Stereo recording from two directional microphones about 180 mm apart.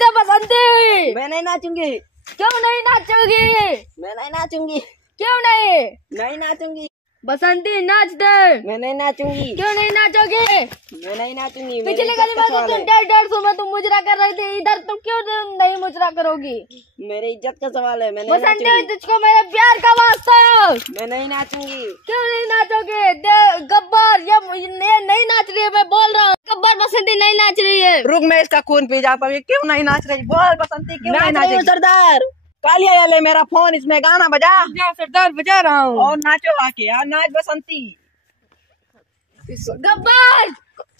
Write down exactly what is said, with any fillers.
नृत्य बसंती। मैं नहीं नाचूंगी। क्यों नहीं नाचोगी? मैं नहीं नाचूंगी। क्यों नहीं? नहीं नाचूंगी। बसंती नाच दे। मैं नहीं नाचूंगी। क्यों नहीं नाचोगी? मैं नहीं नाचूंगी। पिछले गली में तो तुम डेढ़ डेढ़ सौ में तुम मुजरा कर रही थी, इधर तुम क्यों नहीं मुजरा करोगी? मेरी इज्जत का सवाल है। मैं नहीं बसंती तुझको मेरे प्यार का वास्ता है। मैं नहीं नाचूंगी। क्यों नहीं नाचोगे? गब्बर ये नहीं नाच रही है, मैं बोल रहा हूँ। गब्बर बसंती नहीं नाच रही है। रुक मैं इसका खून पी जाता हूँ। क्यों नहीं नाच रही? बोल बसंती क्यों नहीं नाच रही? सरदार कालिया ले मेरा फोन, इसमें गाना बजा। सरदार बजा रहा हूँ। और नाचो आके यार, नाच बसंती। गब्बर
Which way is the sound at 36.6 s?
25° right (ahead or behind).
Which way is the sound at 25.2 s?
25° left (ahead or behind).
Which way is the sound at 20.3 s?
25° right (ahead or behind).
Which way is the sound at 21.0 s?
20° right (ahead or behind).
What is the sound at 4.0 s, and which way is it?
Speech, 20° left (ahead or behind).